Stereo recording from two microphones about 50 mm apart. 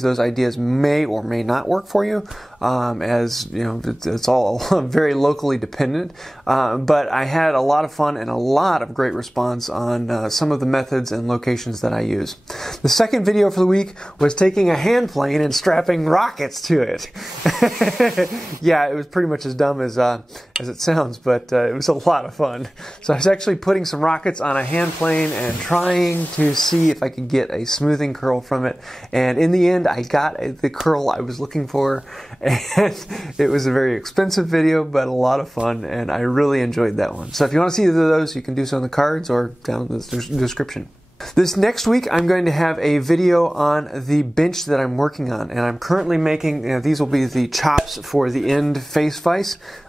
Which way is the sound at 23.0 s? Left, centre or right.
Centre.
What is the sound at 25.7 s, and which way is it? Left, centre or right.
Speech, centre.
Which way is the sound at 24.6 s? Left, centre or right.
Left.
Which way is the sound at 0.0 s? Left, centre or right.
Centre.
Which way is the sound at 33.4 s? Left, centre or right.
Centre.